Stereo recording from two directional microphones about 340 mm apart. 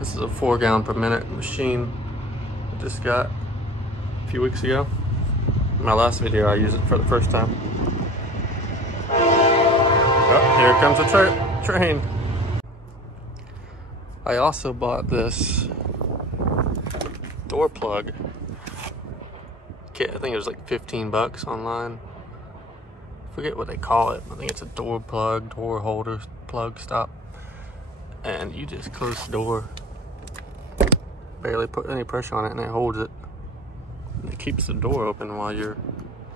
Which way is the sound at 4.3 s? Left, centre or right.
Centre.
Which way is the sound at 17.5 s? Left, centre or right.
Centre.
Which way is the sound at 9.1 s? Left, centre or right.
Centre.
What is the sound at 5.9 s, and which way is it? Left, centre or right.
Speech, centre.